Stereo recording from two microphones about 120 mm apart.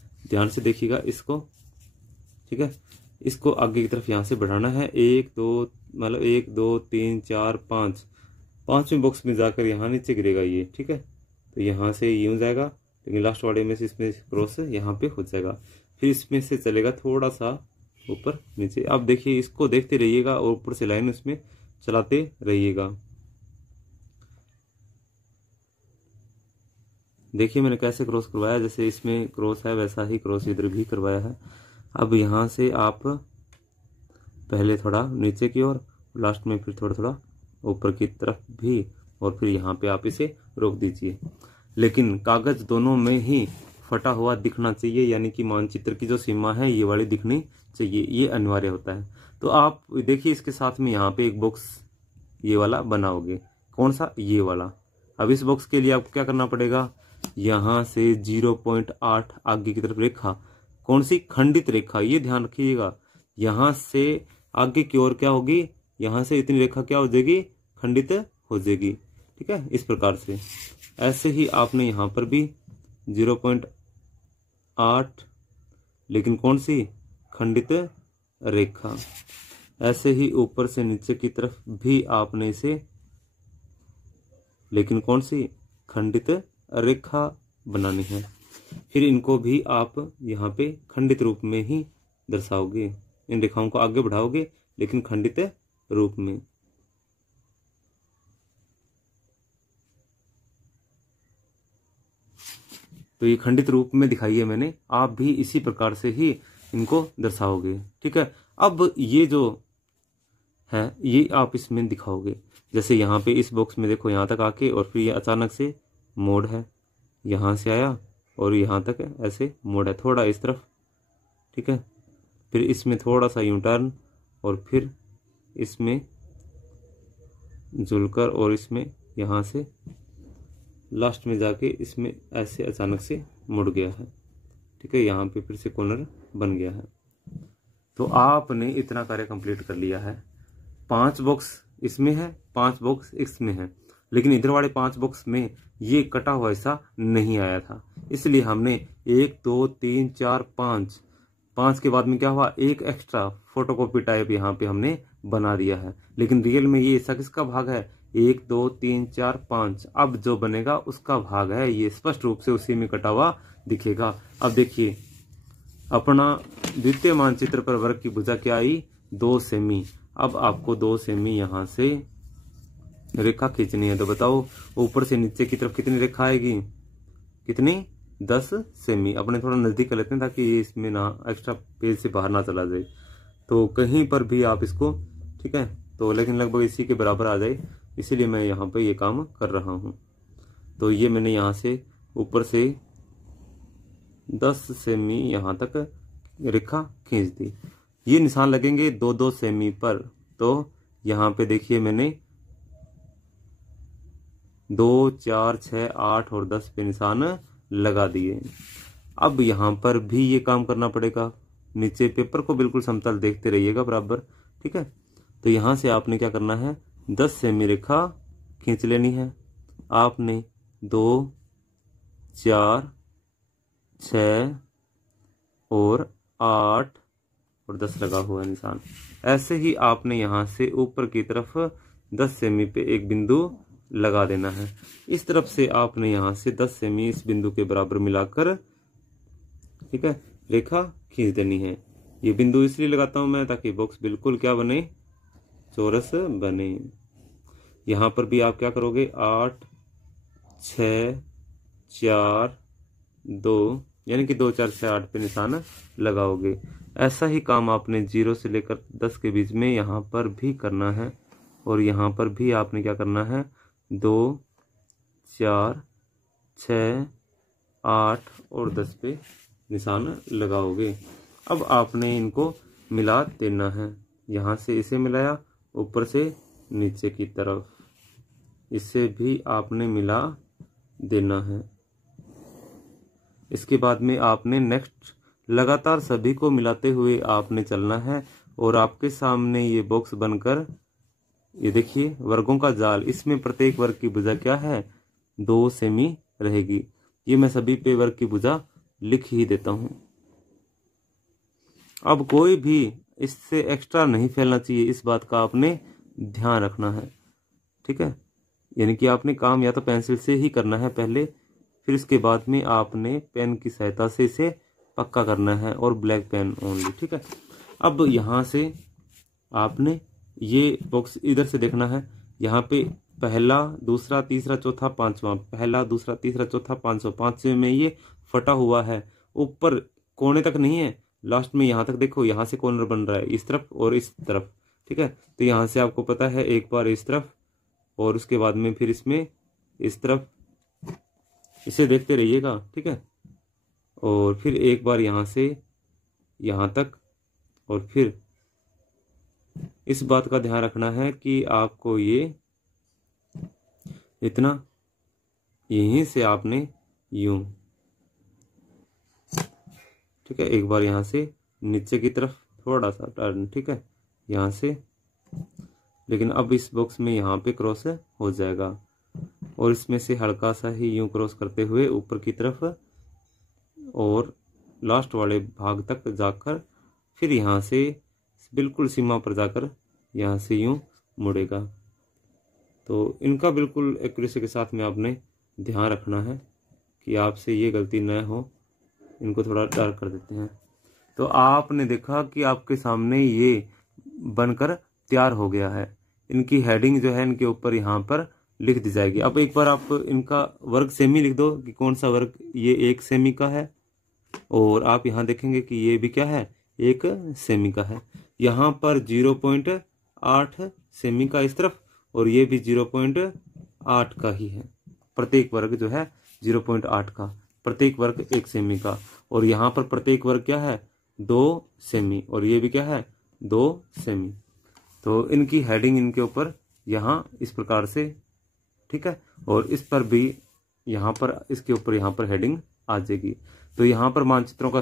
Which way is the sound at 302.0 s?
30° left (ahead or behind).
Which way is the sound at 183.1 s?
35° left (ahead or behind).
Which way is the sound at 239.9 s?
50° left (ahead or behind).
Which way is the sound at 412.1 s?
70° left (ahead or behind).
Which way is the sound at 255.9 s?
10° left (ahead or behind).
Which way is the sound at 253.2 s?
50° left (ahead or behind).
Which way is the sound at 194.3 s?
40° left (ahead or behind).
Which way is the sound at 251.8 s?
65° left (ahead or behind).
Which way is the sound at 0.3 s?
60° left (ahead or behind).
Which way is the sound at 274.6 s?
30° left (ahead or behind).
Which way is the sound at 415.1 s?
30° left (ahead or behind).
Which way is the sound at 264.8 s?
15° left (ahead or behind).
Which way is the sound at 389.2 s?
70° left (ahead or behind).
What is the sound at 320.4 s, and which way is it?
Speech, 40° left (ahead or behind).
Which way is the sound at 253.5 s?
65° left (ahead or behind).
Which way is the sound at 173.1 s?
30° left (ahead or behind).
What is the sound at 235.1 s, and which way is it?
Speech, 45° left (ahead or behind).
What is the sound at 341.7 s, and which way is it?
Speech, 45° left (ahead or behind).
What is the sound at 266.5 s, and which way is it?
Speech, 15° left (ahead or behind).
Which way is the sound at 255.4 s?
30° left (ahead or behind).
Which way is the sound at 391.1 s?
30° left (ahead or behind).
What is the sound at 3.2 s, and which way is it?
Speech, 60° left (ahead or behind).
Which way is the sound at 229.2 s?
20° left (ahead or behind).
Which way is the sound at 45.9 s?
50° left (ahead or behind).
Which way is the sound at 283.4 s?
40° left (ahead or behind).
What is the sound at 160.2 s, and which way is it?
Speech, 25° left (ahead or behind).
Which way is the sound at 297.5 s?
40° left (ahead or behind).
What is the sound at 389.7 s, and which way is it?
Speech, 55° left (ahead or behind).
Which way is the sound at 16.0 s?
70° left (ahead or behind).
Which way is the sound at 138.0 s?
30° left (ahead or behind).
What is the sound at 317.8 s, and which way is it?
Speech, 50° left (ahead or behind).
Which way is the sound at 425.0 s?
25° left (ahead or behind).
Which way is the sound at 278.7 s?
35° left (ahead or behind).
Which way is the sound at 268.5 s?
30° left (ahead or behind).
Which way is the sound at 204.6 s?
35° left (ahead or behind).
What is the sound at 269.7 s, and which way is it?
Speech, 45° left (ahead or behind).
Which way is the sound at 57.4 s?
45° left (ahead or behind).